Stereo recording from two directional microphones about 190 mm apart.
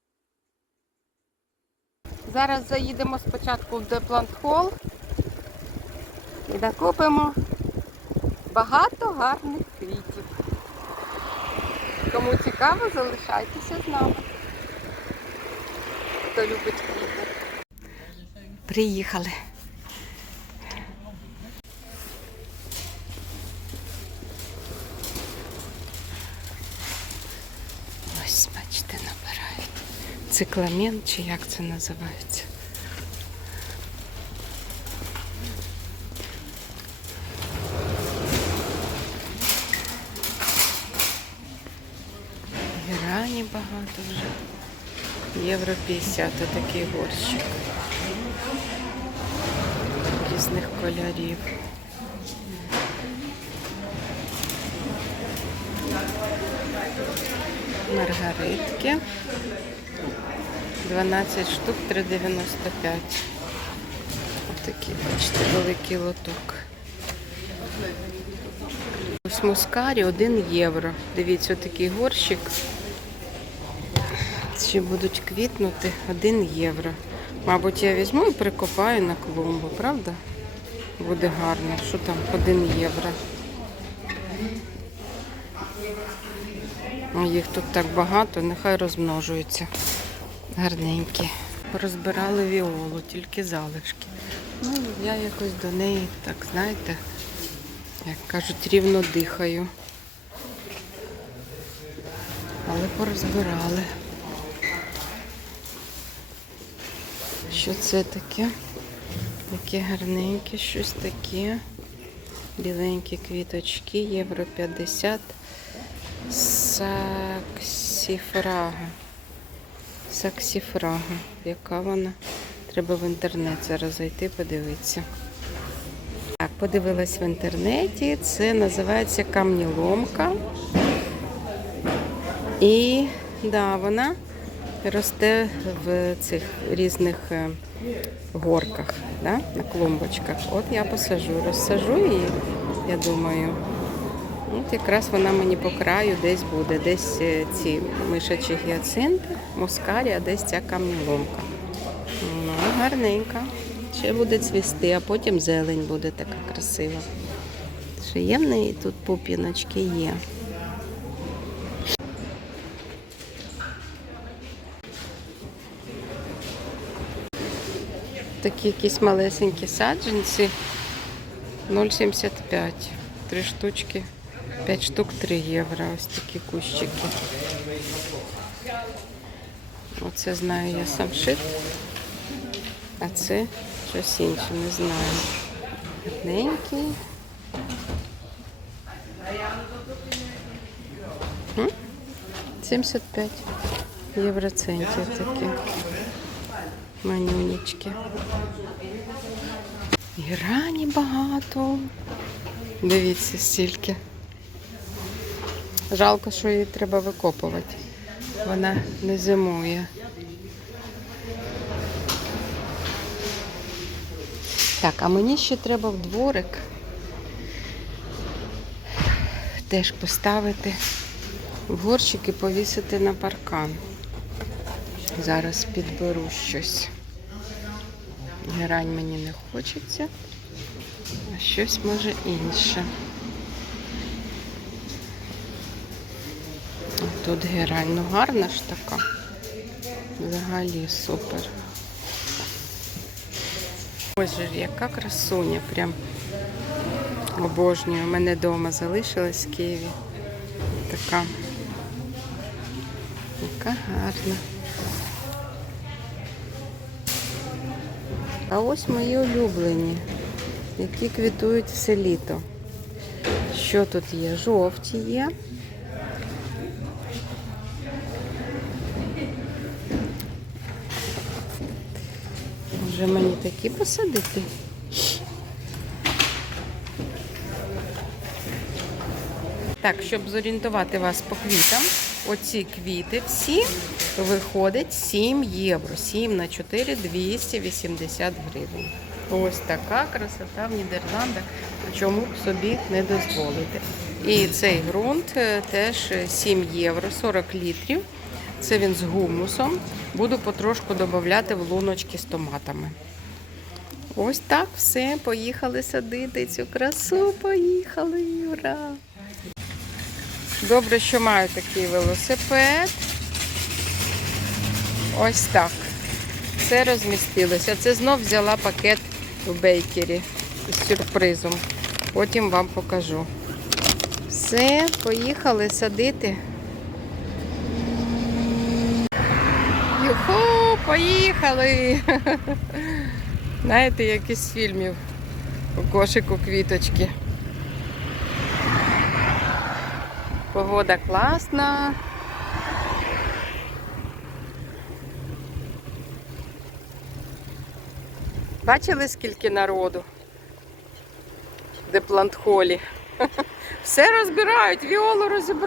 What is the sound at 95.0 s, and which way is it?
Speech, 20° right (ahead or behind).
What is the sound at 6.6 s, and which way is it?
Speech, 10° left (ahead or behind).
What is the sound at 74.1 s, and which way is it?
Speech, 20° right (ahead or behind).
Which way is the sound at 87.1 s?
5° right (ahead or behind).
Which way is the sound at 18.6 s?
Centre (ahead or behind).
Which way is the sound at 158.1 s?
15° right (ahead or behind).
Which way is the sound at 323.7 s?
25° right (ahead or behind).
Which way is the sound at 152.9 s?
5° right (ahead or behind).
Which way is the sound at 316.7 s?
5° right (ahead or behind).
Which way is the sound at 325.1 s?
10° right (ahead or behind).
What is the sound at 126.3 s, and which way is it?
Speech, 5° right (ahead or behind).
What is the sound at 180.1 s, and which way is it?
Speech, 5° right (ahead or behind).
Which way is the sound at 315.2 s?
Centre (ahead or behind).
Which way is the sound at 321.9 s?
10° right (ahead or behind).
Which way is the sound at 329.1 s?
45° left (ahead or behind).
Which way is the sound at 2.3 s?
5° left (ahead or behind).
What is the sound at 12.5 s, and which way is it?
Speech, 10° left (ahead or behind).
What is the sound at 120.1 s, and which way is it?
Speech, 5° right (ahead or behind).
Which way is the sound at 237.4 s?
10° right (ahead or behind).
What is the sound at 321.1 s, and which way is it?
Speech, 10° right (ahead or behind).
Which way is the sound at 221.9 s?
20° right (ahead or behind).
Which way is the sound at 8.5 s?
Centre (ahead or behind).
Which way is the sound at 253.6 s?
10° right (ahead or behind).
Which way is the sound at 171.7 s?
5° right (ahead or behind).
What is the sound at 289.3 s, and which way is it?
Speech, 5° left (ahead or behind).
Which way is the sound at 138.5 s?
5° right (ahead or behind).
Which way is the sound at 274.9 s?
30° right (ahead or behind).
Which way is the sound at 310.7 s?
5° right (ahead or behind).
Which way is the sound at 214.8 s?
15° right (ahead or behind).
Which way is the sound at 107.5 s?
20° right (ahead or behind).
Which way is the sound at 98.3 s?
5° right (ahead or behind).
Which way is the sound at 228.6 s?
20° right (ahead or behind).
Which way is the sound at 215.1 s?
30° right (ahead or behind).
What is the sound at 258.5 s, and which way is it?
Speech, 15° right (ahead or behind).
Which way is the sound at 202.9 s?
10° right (ahead or behind).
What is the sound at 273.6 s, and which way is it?
Speech, 20° right (ahead or behind).